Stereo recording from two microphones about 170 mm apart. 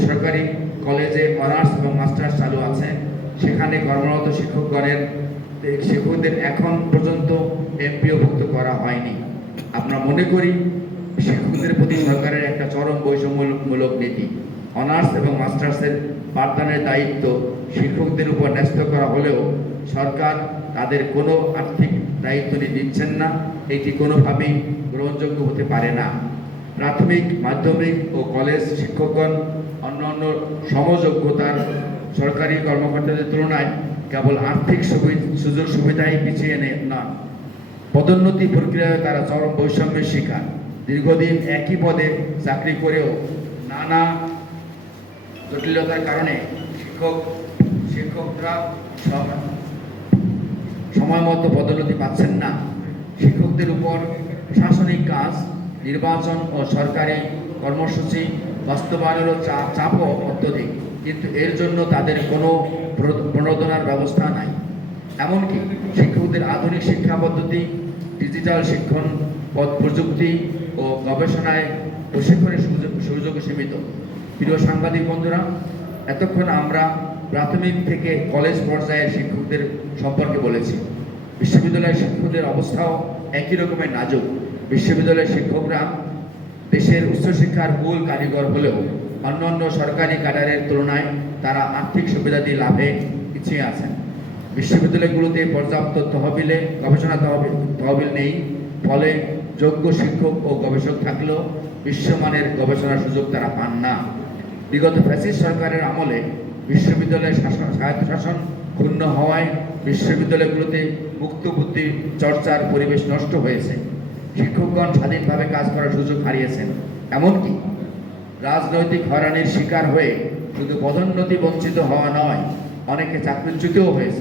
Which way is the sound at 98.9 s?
60° right (ahead or behind).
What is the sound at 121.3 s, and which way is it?
A man's voice, 60° right (ahead or behind).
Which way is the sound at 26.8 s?
60° right (ahead or behind).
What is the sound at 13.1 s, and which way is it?
A man's voice, 65° right (ahead or behind).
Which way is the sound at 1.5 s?
60° right (ahead or behind).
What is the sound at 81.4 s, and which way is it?
A man's voice, 65° right (ahead or behind).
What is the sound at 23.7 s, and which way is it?
A man's voice, 60° right (ahead or behind).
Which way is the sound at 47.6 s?
65° right (ahead or behind).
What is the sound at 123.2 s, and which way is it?
A man's voice, 60° right (ahead or behind).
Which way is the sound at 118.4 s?
60° right (ahead or behind).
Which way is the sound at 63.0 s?
65° right (ahead or behind).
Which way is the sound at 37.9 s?
60° right (ahead or behind).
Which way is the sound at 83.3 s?
60° right (ahead or behind).